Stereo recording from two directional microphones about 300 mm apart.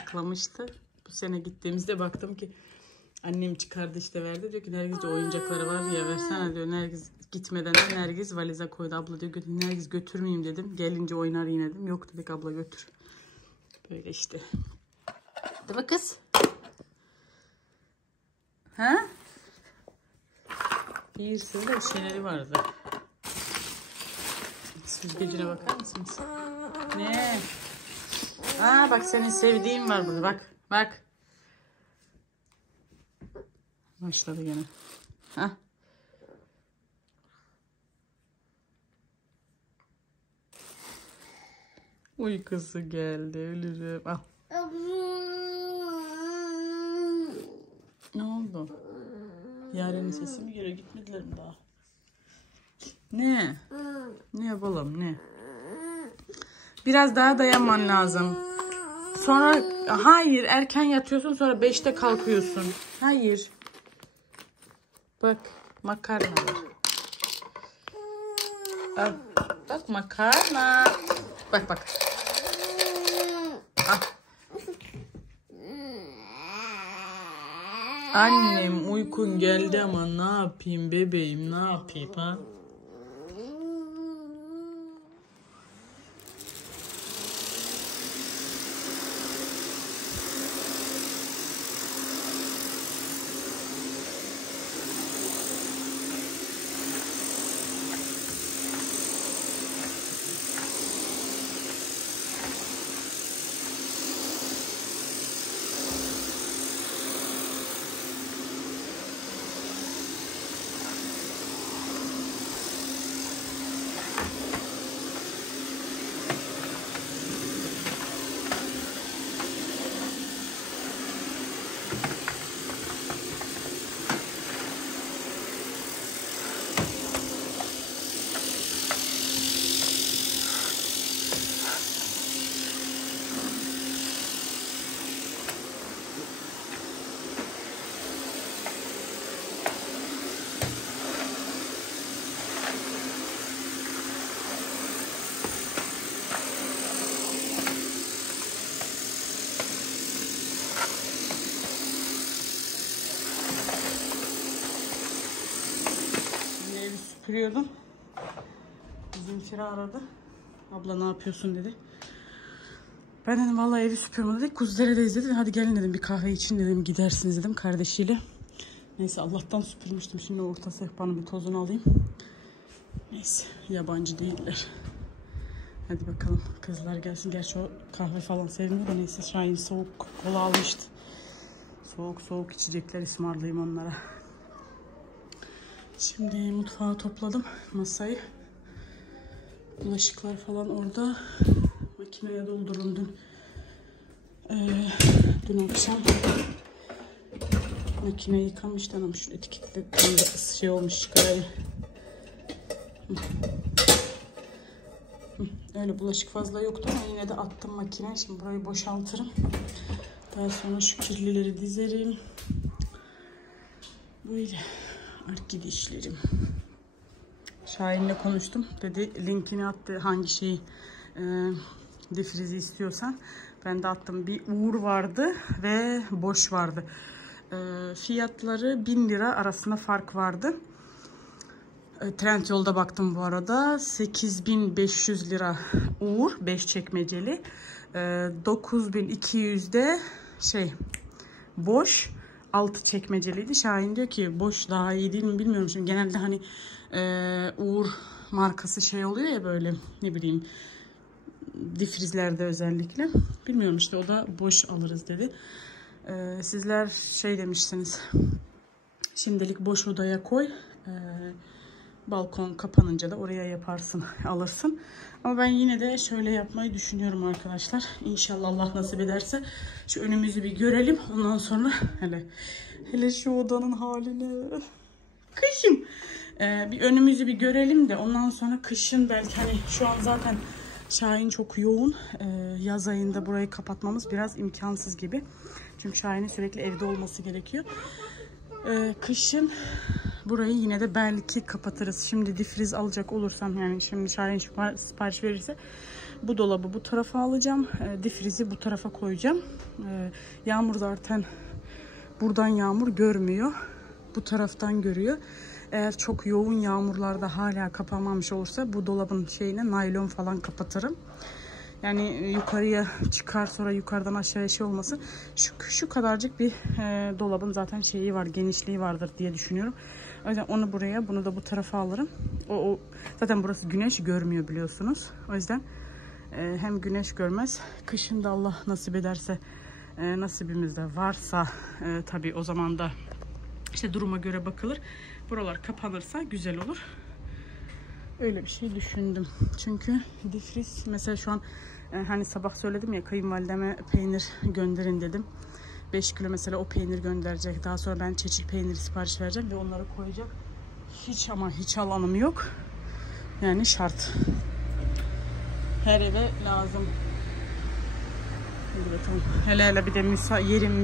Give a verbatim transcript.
saklamıştı. Bu sene gittiğimizde baktım ki annem çıkardı işte verdi. Diyor ki Nergiz oyuncakları var ya versene diyor. Nergiz gitmeden de Nergiz valize koydu. Abla diyor Nergiz götürmeyeyim dedim. Gelince oynar yine dedim. Yok dedik abla götür. Böyle işte. Değil mi kız? Ha? Yiğirsinde de bir şeyleri vardı. Süzgecine bakar mısınız? Ne? Aa bak senin sevdiğin var burada. Bak. Bak. Başladı gene. Ha? Uykusu geldi. Ölürüm. Al. Ne oldu? Yaren'in sesi mi geliyor? Gitmediler mi daha? Ne? Ne yapalım? Ne? Biraz daha dayanman lazım. Sonra hayır erken yatıyorsun sonra beşte kalkıyorsun. Hayır. Bak makarna var. Al. Bak makarna. Bak bak. Al. Annem uykun geldi ama ne yapayım bebeğim ne yapayım ha? Süpürüyordum. Bizimkiri aradı. Abla ne yapıyorsun dedi. Ben dedim vallahi evi süpürüyorum dedi. Kuzudere'deyiz dedi. Hadi gelin dedim bir kahve için dedim gidersiniz dedim kardeşiyle. Neyse Allah'tan süpürmüştüm. Şimdi orta sehpanın bir tozunu alayım. Neyse yabancı değiller. Hadi bakalım kızlar gelsin. Gerçi o kahve falan sevmiyor da neyse Şahin soğuk kola almıştı. Soğuk soğuk içecekler ısmarlayayım onlara. Şimdi mutfağı topladım masayı. Bulaşıklar falan orada. Makineye doldurun dün. Ee, dün akşam makine yıkamıştı hanım. Şu etiketli şey olmuş çıkarayım. Öyle bulaşık fazla yoktu ama yine de attım makine. Şimdi burayı boşaltırım. Daha sonra şu kirlileri dizerim. Böyle arkadaşlarım. Şahin'le konuştum. Dedi linkini attı hangi şeyi e, defrizi istiyorsan. Ben de attım. Bir Uğur vardı ve Boş vardı. E, fiyatları bin lira arasında fark vardı. E, Trendyol'da baktım bu arada. sekiz bin beş yüz lira Uğur beş çekmeceli. E, dokuz bin iki yüz de şey Boş altı çekmeceliydi. Şahin diyor ki Boş daha iyi değil mi bilmiyorum. Şimdi genelde hani e, Uğur markası şey oluyor ya böyle ne bileyim difrizlerde özellikle. Bilmiyorum işte o da Boş alırız dedi. E, sizler şey demişsiniz. Şimdilik Boş odaya koy. E, balkon kapanınca da oraya yaparsın alırsın. Ama ben yine de şöyle yapmayı düşünüyorum arkadaşlar. İnşallah Allah nasip ederse şu önümüzü bir görelim. Ondan sonra hele hele şu odanın haline. Kışım. Ee, bir önümüzü bir görelim de ondan sonra kışın belki hani şu an zaten Şahin çok yoğun. Ee, yaz ayında burayı kapatmamız biraz imkansız gibi. Çünkü Şahin'in sürekli evde olması gerekiyor. Ee, kışın burayı yine de belki kapatırız. Şimdi difriz alacak olursam yani şimdi Şahin sipariş verirse bu dolabı bu tarafa alacağım. E, difrizi bu tarafa koyacağım. E, Yağmur zaten buradan yağmur görmüyor. Bu taraftan görüyor. Eğer çok yoğun yağmurlarda hala kapanmamış olursa bu dolabın şeyine naylon falan kapatırım. Yani yukarıya çıkar sonra yukarıdan aşağıya şey olmasın. Şu, şu kadarcık bir e, dolabın zaten şeyi var, genişliği vardır diye düşünüyorum. O yüzden onu buraya, bunu da bu tarafa alırım. O, o zaten burası güneş görmüyor biliyorsunuz. O yüzden e, hem güneş görmez. Kışın da Allah nasip ederse e, nasibimizde varsa e, tabii o zaman da işte duruma göre bakılır. Buralar kapanırsa güzel olur. Öyle bir şey düşündüm. Çünkü difriz mesela şu an e, hani sabah söyledim ya kayınvalideme peynir gönderin dedim. beş kilo mesela o peynir gönderecek. Daha sonra ben çeçil peyniri sipariş vereceğim ve onları koyacak. Hiç ama hiç alanım yok. Yani şart. Her eve lazım. Hadi bakalım. Hele hele bir de müsa yerim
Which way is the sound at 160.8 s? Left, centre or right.
Left.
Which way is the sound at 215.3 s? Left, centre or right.
Left.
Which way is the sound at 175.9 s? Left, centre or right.
Centre.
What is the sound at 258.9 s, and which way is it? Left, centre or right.
Speech, left.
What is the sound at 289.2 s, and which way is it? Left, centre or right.
Speech, left.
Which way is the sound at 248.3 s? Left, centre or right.
Centre.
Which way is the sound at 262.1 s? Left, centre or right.
Centre.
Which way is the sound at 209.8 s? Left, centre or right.
Centre.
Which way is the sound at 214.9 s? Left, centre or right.
Left.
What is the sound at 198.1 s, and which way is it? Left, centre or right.
Speech, centre.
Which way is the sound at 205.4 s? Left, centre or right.
Centre.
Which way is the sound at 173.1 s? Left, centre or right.
Left.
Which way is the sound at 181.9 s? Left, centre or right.
Centre.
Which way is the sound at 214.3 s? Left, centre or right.
Left.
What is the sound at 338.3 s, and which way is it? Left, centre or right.
Speech, centre.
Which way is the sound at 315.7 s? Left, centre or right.
Centre.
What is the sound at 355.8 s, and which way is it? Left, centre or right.
A woman's voice, left.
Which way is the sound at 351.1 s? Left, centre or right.
Centre.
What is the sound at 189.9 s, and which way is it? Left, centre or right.
Speech, centre.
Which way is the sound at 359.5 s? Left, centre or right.
Centre.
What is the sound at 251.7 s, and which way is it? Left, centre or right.
Speech, centre.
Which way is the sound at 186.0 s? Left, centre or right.
Left.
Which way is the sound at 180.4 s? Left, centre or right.
Centre.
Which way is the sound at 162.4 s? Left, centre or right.
Centre.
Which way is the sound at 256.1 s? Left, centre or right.
Centre.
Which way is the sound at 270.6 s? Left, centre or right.
Centre.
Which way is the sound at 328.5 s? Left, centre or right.
Centre.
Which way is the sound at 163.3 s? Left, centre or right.
Centre.